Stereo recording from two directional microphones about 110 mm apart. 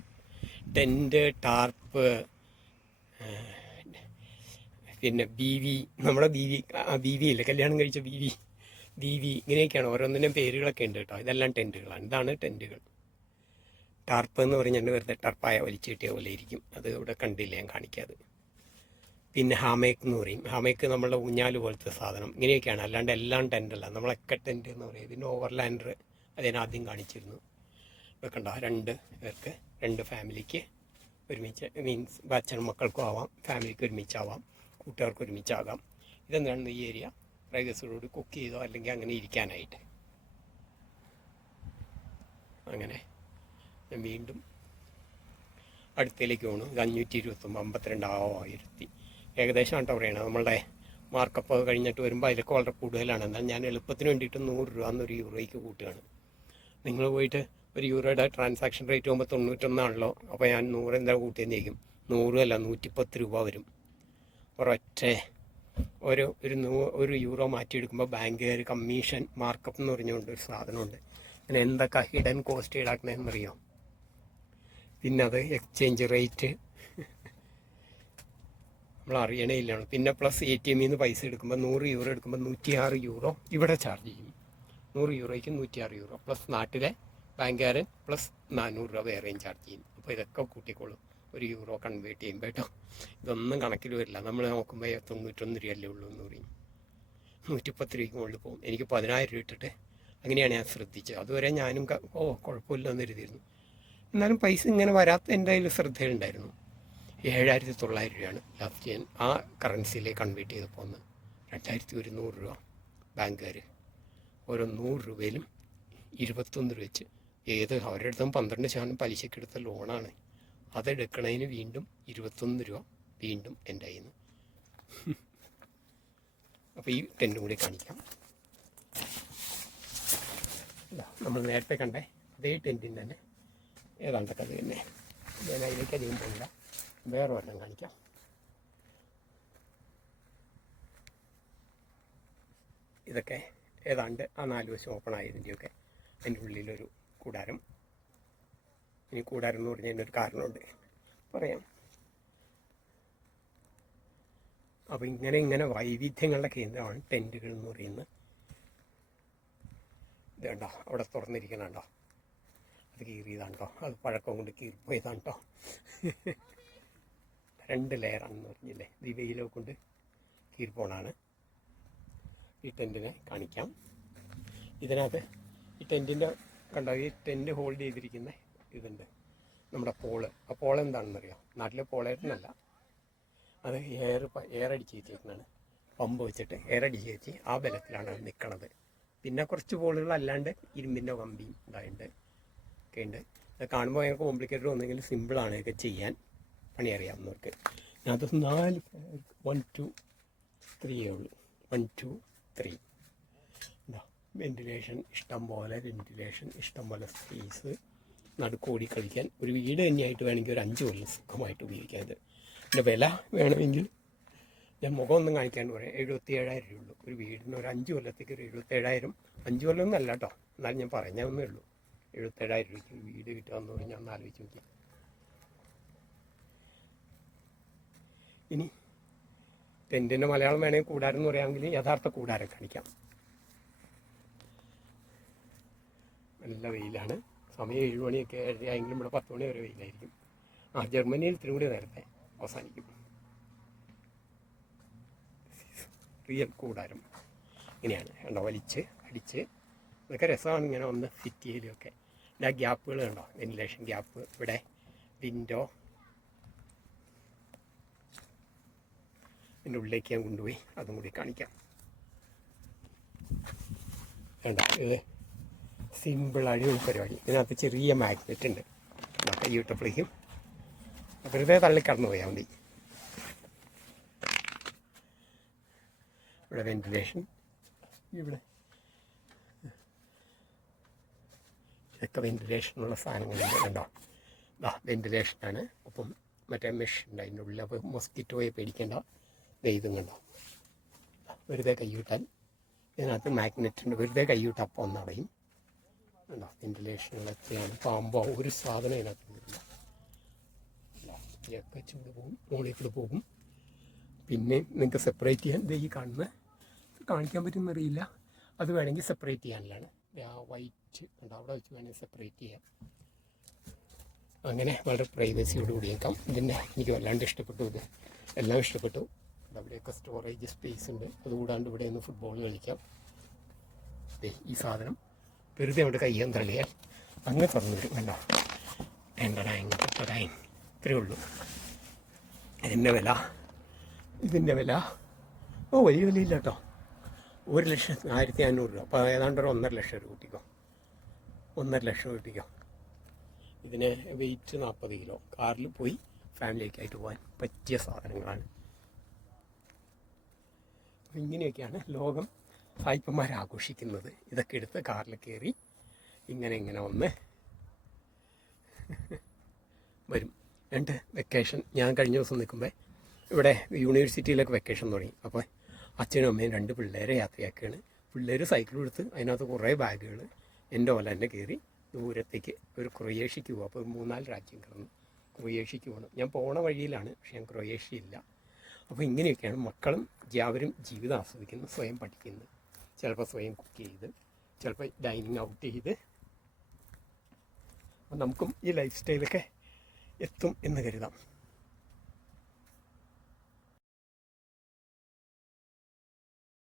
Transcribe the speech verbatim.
Tent, tarp, പിന്നെ B V, നമ്മുടെ B V B V ഇല്ലേ, കല്യാണം കഴിച്ച ബി വി ബി വി ഇങ്ങനെയൊക്കെയാണ്, ഓരോന്നിനും പേരുകളൊക്കെ ഉണ്ട് കേട്ടോ. ഇതെല്ലാം ടെൻറ്റുകളാണ്. ഇതാണ് ടെൻറ്റുകൾ. ടാർപ്പ് എന്ന് പറഞ്ഞാൽ വെറുതെ ടർപ്പായ വലിച്ചു കിട്ടിയ പോലെ ഇരിക്കും. അത് ഇവിടെ കണ്ടില്ല, ഞാൻ കാണിക്കാതെ. പിന്നെ ഹാമേക്ക് എന്ന് പറയും. ഹാമേക്ക് നമ്മളുടെ ഊഞ്ഞാല് പോലത്തെ സാധനം. ഇങ്ങനെയൊക്കെയാണ്, അല്ലാണ്ട് എല്ലാം ടെൻ്റല്ല. നമ്മളൊക്കെ ടെൻറ്റ് എന്ന് പറയും. ഇതിൻ്റെ ഓവർലാൻഡർ അതിനാദ്യം കാണിച്ചിരുന്നു. വെക്കണ്ട, രണ്ട് പേർക്ക്, രണ്ട് ഫാമിലിക്ക് ഒരുമിച്ച്, മീൻസ് അച്ഛനും മക്കൾക്കും ആവാം, ഫാമിലിക്ക് ഒരുമിച്ചാവാം, കൂട്ടുകാർക്ക് ഒരുമിച്ചാകാം. ഇതെന്താണ് ഈ ഏരിയ റൈഗസോടുകൂടി കുക്ക് ചെയ്തോ അല്ലെങ്കിൽ അങ്ങനെ ഇരിക്കാനായിട്ട്. അങ്ങനെ ഞാൻ വീണ്ടും അടുത്തേക്ക് പോകണം. ഇത് അഞ്ഞൂറ്റി ഇരുപത്തൊമ്പത് അമ്പത്തിരണ്ടായിരത്തി ഏകദേശം ആട്ടോ പറയണത്. നമ്മളുടെ മാർക്കപ്പ് കഴിഞ്ഞിട്ട് വരുമ്പോൾ അതിലൊക്കെ വളരെ കൂടുതലാണ്. എന്നാൽ ഞാൻ എളുപ്പത്തിന് വേണ്ടിയിട്ട് നൂറ് രൂപ എന്നൊരു യൂറോയ്ക്ക് കൂട്ടുകയാണ്. നിങ്ങൾ പോയിട്ട് ഒരു യൂറോയുടെ ട്രാൻസാക്ഷൻ റേറ്റ് പോകുമ്പോൾ തൊണ്ണൂറ്റൊന്നാണല്ലോ, അപ്പോൾ ഞാൻ നൂറ് എന്താ കൂട്ടിയെന്നേക്കും, നൂറും അല്ല നൂറ്റിപ്പത്ത് രൂപ വരും. ഒരൊറ്റ ഒരു ഒരു നൂ ഒരു യൂറോ മാറ്റിയെടുക്കുമ്പോൾ ബാങ്കുകാർ കമ്മീഷൻ മാർക്കപ്പ് എന്ന് പറഞ്ഞുകൊണ്ട് ഒരു സാധനമുണ്ട്. പിന്നെ എന്തൊക്കെ ഹിഡൻ കോസ്റ്റ് ഈടാക്കണമെന്നറിയോ. പിന്നെ അത് എക്സ്ചേഞ്ച് റേറ്റ് നമ്മൾ അറിയണേ ഇല്ലാണ്. പിന്നെ പ്ലസ് എ ടി എമ്മിൽ നിന്ന് പൈസ എടുക്കുമ്പോൾ നൂറ് യൂറോ എടുക്കുമ്പോൾ നൂറ്റിയാറ് യൂറോ ഇവിടെ ചാർജ് ചെയ്യും. നൂറ് യൂറോയ്ക്ക് നൂറ്റിയാറ് യൂറോ പ്ലസ് നാട്ടിലെ ബാങ്കുകാരൻ പ്ലസ് നാനൂറ് രൂപ വേറെയും ചാർജ് ചെയ്യും. അപ്പോൾ ഇതൊക്കെ കൂട്ടിക്കോളും ഒരു യൂറോ കൺവേർട്ട് ചെയ്യുമ്പോൾ കേട്ടോ. ഇതൊന്നും കണക്കിൽ വരില്ല. നമ്മൾ നോക്കുമ്പോൾ തൊണ്ണൂറ്റൊന്ന് രൂപയല്ലേ ഉള്ളൂ എന്ന് പറയും. നൂറ്റിപ്പത്ത് രൂപയ്ക്ക് മുകളിൽ പോകും. എനിക്ക് പതിനായിരം രൂപ ഇട്ടിട്ട് അങ്ങനെയാണ് ഞാൻ ശ്രദ്ധിച്ചത്. അതുവരെ ഞാനും ഓ കുഴപ്പമില്ലെന്ന് കരുതിയിരുന്നു. എന്നാലും പൈസ ഇങ്ങനെ വരാത്ത എൻ്റെ കയ്യിൽ ശ്രദ്ധയിലുണ്ടായിരുന്നു. ഏഴായിരത്തി തൊള്ളായിരം രൂപയാണ് ലാസ്റ്റ് ഞാൻ ആ കറൻസിയിലേക്ക് കൺവേർട്ട് ചെയ്തപ്പോൾ ഒന്ന് രണ്ടായിരത്തി ഒരുന്നൂറ് രൂപ ബാങ്കുകാർ ഓരോ നൂറ് രൂപയിലും ഇരുപത്തൊന്ന് രൂപ വെച്ച്. ഏത് അവരുടെ അടുത്തും പന്ത്രണ്ട് ശതമാനം പലിശയ്ക്ക് എടുത്ത ലോണാണ്. അതെടുക്കണതിന് വീണ്ടും ഇരുപത്തൊന്ന് രൂപ വീണ്ടും എൻ്റെ കയ്യിൽ നിന്ന്. അപ്പോൾ ഈ ടെൻറ്റും കൂടി കാണിക്കാം. നമ്മൾ നേരത്തെ കണ്ടേ അതേ ടെൻറ്റിന് തന്നെ ഏതാണ്ടൊക്കെ അത് തന്നെ. ഞാൻ അതിലേക്ക് അധികം പോകില്ല. വേറെ ഒരെണ്ണം കാണിക്കാം. ഇതൊക്കെ ഏതാണ്ട് ആ നാല് വശം ഓപ്പൺ ആയതിൻ്റെയൊക്കെ അതിൻ്റെ ഉള്ളിലൊരു കൂടാരം. ഇനി കൂടാരം എന്ന് പറഞ്ഞാൽ ഒരു കാരണമുണ്ട്, പറയാം. അപ്പോൾ ഇങ്ങനെ ഇങ്ങനെ വൈവിധ്യങ്ങളുടെ കേന്ദ്രമാണ് ടെൻറ്റുകൾ എന്ന് പറയുന്നത്. ഇത് കണ്ടോ അവിടെ തുറന്നിരിക്കണുണ്ടോ, അത് കീറിയതാണ്ടോ, അത് പഴക്കം കൊണ്ട് കീറിപ്പോയതാണ്ടോ. രണ്ട് ലെയറാണെന്ന് പറഞ്ഞില്ലേ, ഈ വെയിലോ കൊണ്ട് കീറിപ്പോണാണ്. ഈ ടെൻറ്റിനെ കാണിക്കാം. ഇതിനകത്ത് ഈ ടെൻറ്റിൻ്റെ കണ്ടോ, ഈ ടെൻറ്റ് ഹോൾഡ് ചെയ്തിരിക്കുന്ന ഇതുണ്ട് നമ്മുടെ പോള്. ആ പോള എന്താണെന്നറിയോ, നാട്ടിലെ പോളേറ്റനല്ല, അത് എയർ എയറടിച്ച് വെച്ചേക്കുന്നതാണ്. പമ്പ് വെച്ചിട്ട് എയറടിച്ച് വെച്ച് ആ ബലത്തിലാണ് അത് നിൽക്കണത്. പിന്നെ കുറച്ച് പോളുകൾ അല്ലാണ്ട് ഇരുമ്പിൻ്റെ കമ്പിയും ഇതായിട്ട് ഒക്കെ ഉണ്ട്. അത് കാണുമ്പോൾ ഭയങ്കര കോംപ്ലിക്കേറ്റഡ് ഒന്നെങ്കിലും സിമ്പിളാണ് ഇതൊക്കെ ചെയ്യാൻ, പണി അറിയാവുന്നവർക്ക്. അത് നാല് വൺ ടു ത്രീയേ ഉള്ളൂ. വൺ ടു ത്രീ വെന്റിലേഷൻ ഇഷ്ടം പോലെ, വെന്റിലേഷൻ ഇഷ്ടം പോലെ സ്പേസ്, നടുക്ക് ഓടി കളിക്കാൻ ഒരു വീട് തന്നെയായിട്ട് വേണമെങ്കിൽ ഒരു അഞ്ച് കൊല്ലം സുഖമായിട്ട് ഉപയോഗിക്കാം. ഇത് ഇതിൻ്റെ വില വേണമെങ്കിൽ ഞാൻ മുഖമൊന്നും കാണിക്കാണ്ട് പറയാം, എഴുപത്തി ഏഴായിരം രൂപ ഉള്ളൂ ഒരു വീടിന്. ഒരു അഞ്ച് കൊല്ലത്തേക്ക് ഒരു എഴുപത്തേഴായിരം, അഞ്ച് കൊല്ലമൊന്നും അല്ല കേട്ടോ, എന്നാലും ഞാൻ പറഞ്ഞേ ഉള്ളൂ. എഴുപത്തേഴായിരം രൂപയ്ക്ക് ഒരു വീട് കിട്ടുകയെന്ന് പറഞ്ഞാൽ ഒന്ന് ആലോചിച്ച് നോക്കിയാൽ. ഇനി ടെൻറ്റിൻ്റെ മലയാളം വേണമെങ്കിൽ കൂടാരം എന്ന് പറയാമെങ്കിൽ യഥാർത്ഥ കൂടാരം കാണിക്കാം. നല്ല വെയിലാണ്, സമയം ഏഴ് മണിയൊക്കെ ഏഴരയെങ്കിലും ഇവിടെ പത്ത് മണി വരെ വെയിലായിരിക്കും. ആ ജർമ്മനിയിൽ ഇത്തിരി കൂടി നേരത്തെ അവസാനിക്കും. റിയൽ കൂടാരം ഇങ്ങനെയാണ് കണ്ടോ, വലിച്ച് അടിച്ച് ഇതൊക്കെ രസമാണ് ഇങ്ങനെ ഒന്ന് ഫിറ്റ് ചെയ്യലൊക്കെ. ഇവിടെ ഗ്യാപ്പുകൾ കണ്ടോ, വെന്റിലേഷൻ ഗ്യാപ്പ്, ഇവിടെ വിൻഡോ. എൻ്റെ ഉള്ളിലേക്ക് ഞാൻ കൊണ്ടുപോയി അതും കൂടി കാണിക്കാം. കണ്ടോ, ഇത് സിമ്പിൾ അടിപൊളി പരിപാടി. ഇതിനകത്ത് ചെറിയ മാഗ്നറ്റ് ഉണ്ട്, കൈയിട്ടപ്പോഴേക്കും വെറുതെ തള്ളിക്കടന്നു പോയാൽ മതി. ഇവിടെ വെന്റിലേഷൻ, ഇവിടെ ഇതൊക്കെ വെന്റിലേഷനുള്ള സാധനങ്ങളുണ്ട് കണ്ടോ. ഇതാ വെന്റിലേഷനാണ്. ഒപ്പം മറ്റേ മെഷ് ഉണ്ട് അതിൻ്റെ ഉള്ളിൽ, അപ്പോൾ മൊസ്കിറ്റോയെ പേടിക്കേണ്ട. ഇതും കണ്ടോ, വെറുതെ കൈയിട്ടാൽ ഇതിനകത്ത് മാഗ്നറ്റ് ഉണ്ട്, വെറുതെ കൈയിട്ടാൽ അപ്പം ഒന്നടയും. കണ്ടോ വെന്റിലേഷനുകളൊക്കെയാണ്. പാമ്പോ ഒരു സാധനം ഇതിനകത്ത് വരില്ല. ഇതൊക്കെ ചൂട് പോകും, മുകളിൽ കൂടെ പോകും. പിന്നെ നിങ്ങൾക്ക് സെപ്പറേറ്റ് ചെയ്യാൻ ഇത് ഈ കാണുന്ന കാണിക്കാൻ പറ്റുമെന്നറിയില്ല, അത് വേണമെങ്കിൽ സെപ്പറേറ്റ് ചെയ്യാനുള്ളതാണ്. ആ വൈറ്റ് കണ്ടോ, അവിടെ വെച്ച് വേണമെങ്കിൽ സെപ്പറേറ്റ് ചെയ്യാം. അങ്ങനെ വളരെ പ്രൈവസിയോടുകൂടി നിൽക്കാം. ഇതിൻ്റെ എനിക്ക് വല്ലാണ്ട് ഇഷ്ടപ്പെട്ടു, ഇത് എല്ലാം ഇഷ്ടപ്പെട്ടു. അവിടെയൊക്കെ സ്റ്റോറേജ് സ്പേസ് ഉണ്ട്. അതുകൂടാണ്ട് ഇവിടെ ഒന്ന് ഫുട്ബോൾ കളിക്കാം. ഈ സാധനം വെറുതെ അവിടെ കയ്യാൻ തള്ളിയാൽ അങ്ങ് തുറന്നു വരും. കണ്ടോ, രണ്ടടായും പത്തടായും ഇത്രയേ ഉള്ളൂ. ഇതിൻ്റെ വില ഇതിൻ്റെ വില ഓ വലിയ വിലയില്ല കേട്ടോ, ഒരു ലക്ഷം ആയിരത്തി അഞ്ഞൂറ് രൂപ. അപ്പോൾ ഏതാണ്ട് ഒരു ഒന്നര ലക്ഷം രൂപ കൂട്ടിക്കോ, ഒന്നര ലക്ഷം കൂട്ടിക്കോ. ഇതിന് വെയിറ്റ് നാൽപ്പത് കിലോ. കാറിൽ പോയി ഫാമിലിയൊക്കെയായിട്ട് പോകാൻ പറ്റിയ സാധനങ്ങളാണ്. അപ്പോൾ ഇങ്ങനെയൊക്കെയാണ് ലോകം സായിപ്പന്മാർ ആഘോഷിക്കുന്നത്. ഇതൊക്കെ എടുത്ത് കാറിൽ കയറി ഇങ്ങനെ ഇങ്ങനെ വന്ന് വരും. എന്നിട്ട് വെക്കേഷൻ, ഞാൻ കഴിഞ്ഞ ദിവസം നിൽക്കുമ്പോൾ ഇവിടെ യൂണിവേഴ്സിറ്റിയിലൊക്കെ വെക്കേഷൻ തുടങ്ങി. അപ്പോൾ അച്ഛനും അമ്മയും രണ്ട് പിള്ളേരെ യാത്രയാക്കുകയാണ്. പിള്ളേർ സൈക്കിൾ എടുത്ത് അതിനകത്ത് കുറേ ബാഗുകൾ എൻ്റെ ഓല തന്നെ കയറി ദൂരത്തേക്ക് ഒരു ക്രൊയേഷ്യക്ക് പോകും. അപ്പോൾ മൂന്നാല് രാജ്യം കിടന്നു ക്രൊയേഷ്യക്ക് പോകണം. ഞാൻ പോണ വഴിയിലാണ്, പക്ഷേ ഞാൻ ക്രൊയേഷ്യ ഇല്ല. അപ്പോൾ ഇങ്ങനെയൊക്കെയാണ് മക്കളും എല്ലാവരും ജീവിതം ആസ്വദിക്കുന്നത്, സ്വയം പഠിക്കുന്നത്. ചിലപ്പോൾ സ്വയം കുക്ക് ചെയ്ത്, ചിലപ്പോൾ ഡൈനിങ് ഔട്ട് ചെയ്ത്. അപ്പം നമുക്കും ഈ ലൈഫ് സ്റ്റൈലൊക്കെ എത്തും എന്ന് കരുതാം.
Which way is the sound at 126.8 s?
Centre (ahead or behind).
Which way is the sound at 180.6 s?
15° left (ahead or behind).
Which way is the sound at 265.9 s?
15° left (ahead or behind).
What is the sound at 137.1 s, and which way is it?
Speech, 35° left (ahead or behind).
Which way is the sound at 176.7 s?
25° left (ahead or behind).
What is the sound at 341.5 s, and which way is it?
A man's voice, 30° left (ahead or behind).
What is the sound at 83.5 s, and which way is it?
Speech, 25° left (ahead or behind).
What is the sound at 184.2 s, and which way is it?
Speech, 45° left (ahead or behind).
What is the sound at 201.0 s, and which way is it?
Speech, 70° left (ahead or behind).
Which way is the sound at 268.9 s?
25° left (ahead or behind).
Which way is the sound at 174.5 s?
45° left (ahead or behind).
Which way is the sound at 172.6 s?
25° left (ahead or behind).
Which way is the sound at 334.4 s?
5° left (ahead or behind).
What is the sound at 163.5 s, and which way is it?
Speech, 20° left (ahead or behind).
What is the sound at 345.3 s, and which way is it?
Speech, 70° left (ahead or behind).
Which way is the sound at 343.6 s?
50° left (ahead or behind).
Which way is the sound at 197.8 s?
40° left (ahead or behind).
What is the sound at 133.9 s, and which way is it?
Speech, 55° left (ahead or behind).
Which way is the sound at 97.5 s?
Centre (ahead or behind).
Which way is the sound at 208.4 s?
50° left (ahead or behind).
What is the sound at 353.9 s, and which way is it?
Speech, centre (ahead or behind).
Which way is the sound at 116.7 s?
Centre (ahead or behind).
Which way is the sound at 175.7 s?
40° left (ahead or behind).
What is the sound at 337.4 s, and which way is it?
A man's voice, 25° left (ahead or behind).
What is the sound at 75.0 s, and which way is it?
Speech, 25° left (ahead or behind).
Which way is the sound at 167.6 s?
20° left (ahead or behind).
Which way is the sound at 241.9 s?
Centre (ahead or behind).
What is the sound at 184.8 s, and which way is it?
Speech, 70° left (ahead or behind).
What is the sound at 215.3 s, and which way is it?
A man's voice, 25° left (ahead or behind).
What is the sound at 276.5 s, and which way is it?
Speech, 25° left (ahead or behind).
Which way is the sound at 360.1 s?
10° left (ahead or behind).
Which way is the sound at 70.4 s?
45° left (ahead or behind).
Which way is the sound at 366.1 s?
10° left (ahead or behind).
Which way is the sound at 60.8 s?
5° right (ahead or behind).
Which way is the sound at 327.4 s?
30° left (ahead or behind).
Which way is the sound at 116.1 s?
10° left (ahead or behind).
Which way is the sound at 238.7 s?
10° left (ahead or behind).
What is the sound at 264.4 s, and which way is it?
Speech, 60° left (ahead or behind).